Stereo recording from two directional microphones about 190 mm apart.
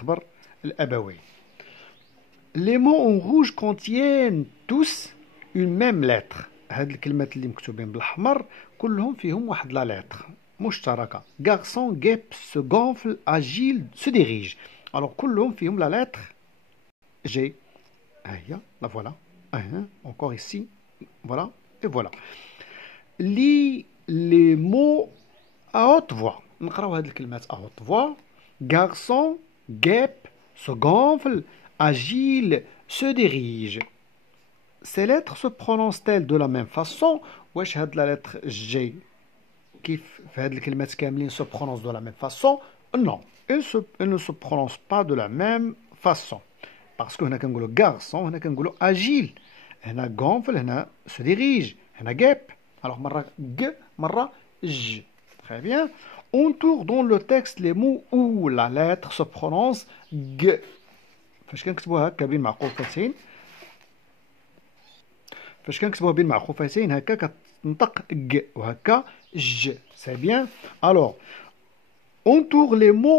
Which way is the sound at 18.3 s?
45° left (ahead or behind).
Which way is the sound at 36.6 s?
35° left (ahead or behind).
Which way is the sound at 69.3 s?
30° left (ahead or behind).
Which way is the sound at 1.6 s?
30° left (ahead or behind).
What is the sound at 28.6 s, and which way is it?
Speech, 40° left (ahead or behind).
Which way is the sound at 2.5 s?
45° left (ahead or behind).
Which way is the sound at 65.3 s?
30° left (ahead or behind).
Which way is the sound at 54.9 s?
35° left (ahead or behind).